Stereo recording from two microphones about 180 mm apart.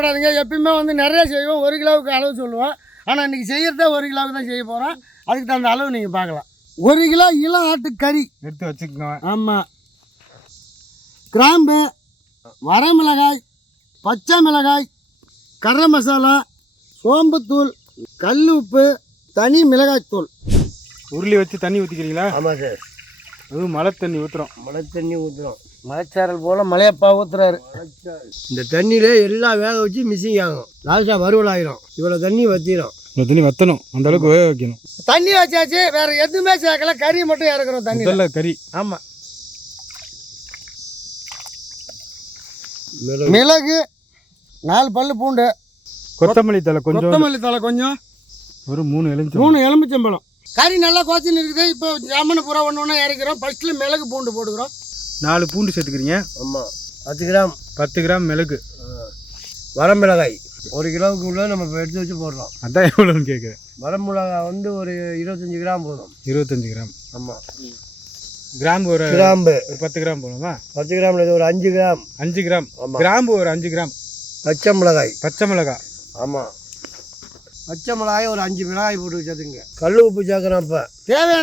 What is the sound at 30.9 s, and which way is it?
Speech, 30° right (ahead or behind).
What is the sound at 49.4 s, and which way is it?
Speech, 35° left (ahead or behind).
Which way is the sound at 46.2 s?
5° right (ahead or behind).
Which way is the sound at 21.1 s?
Centre (ahead or behind).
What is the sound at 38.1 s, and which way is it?
Speech, 5° left (ahead or behind).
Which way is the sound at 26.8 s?
30° left (ahead or behind).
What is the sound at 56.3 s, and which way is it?
Cricket, 20° left (ahead or behind).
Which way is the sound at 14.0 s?
25° left (ahead or behind).